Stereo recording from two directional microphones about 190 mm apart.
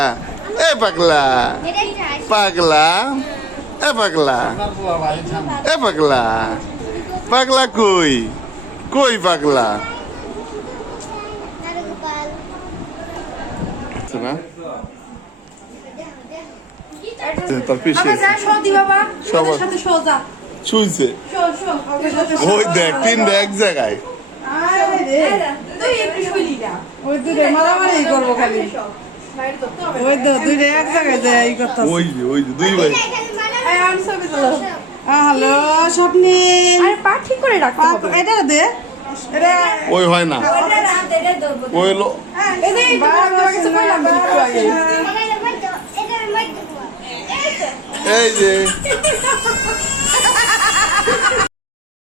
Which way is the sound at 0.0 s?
5° left (ahead or behind).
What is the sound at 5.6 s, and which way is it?
A man's voice, 5° left (ahead or behind).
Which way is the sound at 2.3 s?
15° left (ahead or behind).